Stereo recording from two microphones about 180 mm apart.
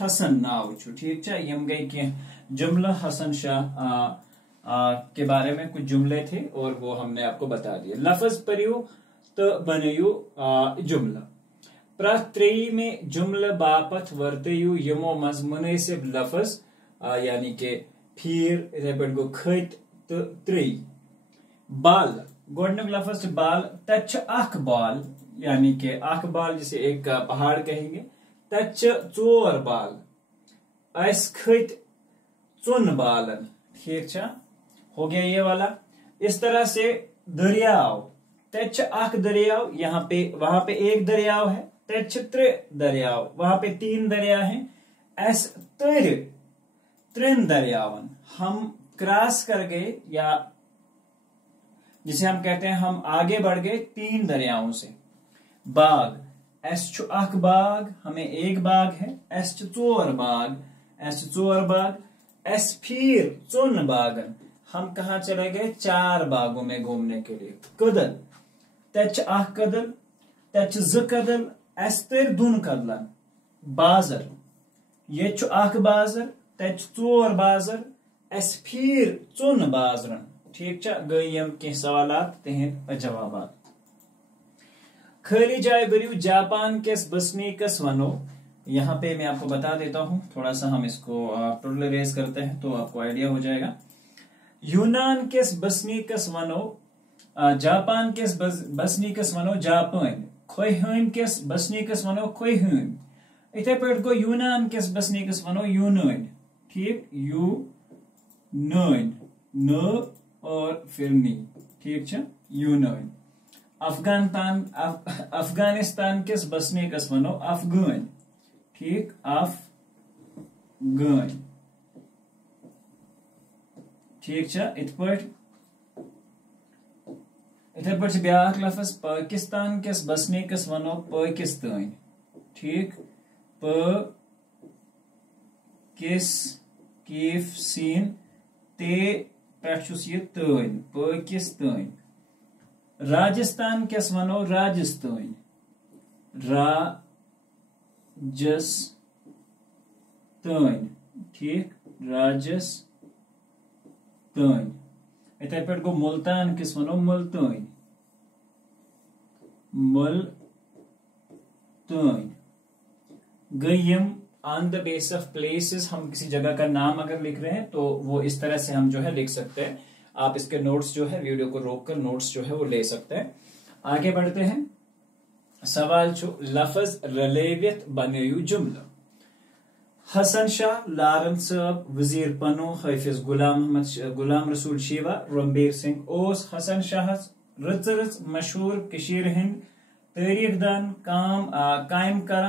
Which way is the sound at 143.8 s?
5° right (ahead or behind).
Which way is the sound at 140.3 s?
5° right (ahead or behind).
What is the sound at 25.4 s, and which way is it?
Speech, 10° right (ahead or behind).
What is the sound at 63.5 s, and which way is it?
Speech, 20° right (ahead or behind).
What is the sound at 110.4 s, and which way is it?
Speech, 5° right (ahead or behind).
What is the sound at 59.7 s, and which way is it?
Speech, 15° right (ahead or behind).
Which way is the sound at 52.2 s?
20° right (ahead or behind).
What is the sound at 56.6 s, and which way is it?
Speech, centre (ahead or behind).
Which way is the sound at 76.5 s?
10° right (ahead or behind).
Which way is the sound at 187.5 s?
10° right (ahead or behind).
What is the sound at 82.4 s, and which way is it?
Speech, 5° right (ahead or behind).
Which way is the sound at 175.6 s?
5° right (ahead or behind).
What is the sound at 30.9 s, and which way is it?
Speech, 10° right (ahead or behind).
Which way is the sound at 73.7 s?
Centre (ahead or behind).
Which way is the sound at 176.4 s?
30° right (ahead or behind).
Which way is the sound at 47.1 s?
20° right (ahead or behind).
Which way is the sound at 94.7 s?
15° right (ahead or behind).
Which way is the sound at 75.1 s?
Centre (ahead or behind).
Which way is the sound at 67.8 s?
15° right (ahead or behind).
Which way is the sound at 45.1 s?
15° right (ahead or behind).